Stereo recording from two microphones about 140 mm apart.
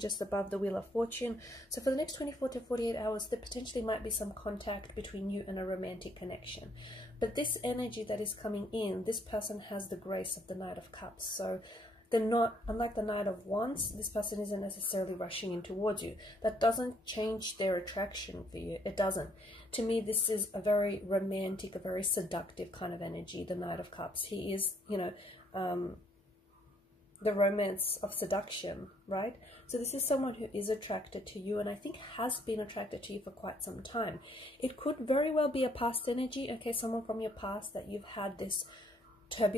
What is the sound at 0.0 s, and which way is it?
Speech, 30° left (ahead or behind).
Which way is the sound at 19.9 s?
40° left (ahead or behind).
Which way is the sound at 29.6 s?
50° left (ahead or behind).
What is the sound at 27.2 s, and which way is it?
Speech, 40° left (ahead or behind).